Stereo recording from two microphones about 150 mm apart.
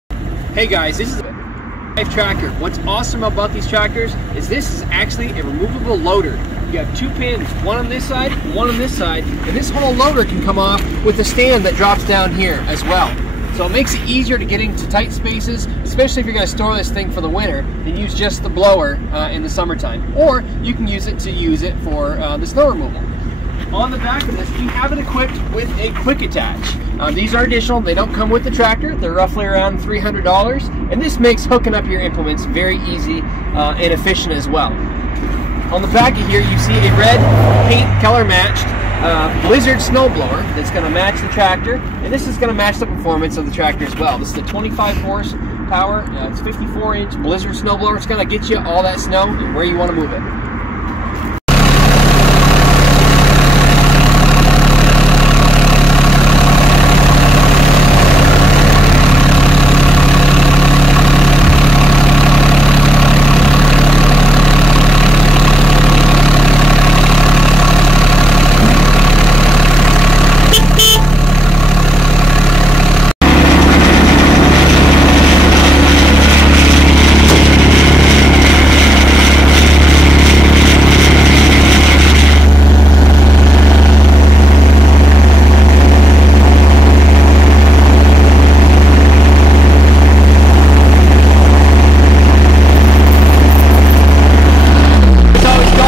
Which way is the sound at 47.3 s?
40° left (ahead or behind).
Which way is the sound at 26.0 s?
25° left (ahead or behind).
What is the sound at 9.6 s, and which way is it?
Speech, 25° left (ahead or behind).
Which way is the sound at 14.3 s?
35° left (ahead or behind).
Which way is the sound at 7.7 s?
5° left (ahead or behind).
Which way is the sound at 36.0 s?
20° left (ahead or behind).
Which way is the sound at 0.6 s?
15° left (ahead or behind).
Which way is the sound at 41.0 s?
15° left (ahead or behind).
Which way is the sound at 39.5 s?
25° left (ahead or behind).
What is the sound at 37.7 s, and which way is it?
Speech, 15° left (ahead or behind).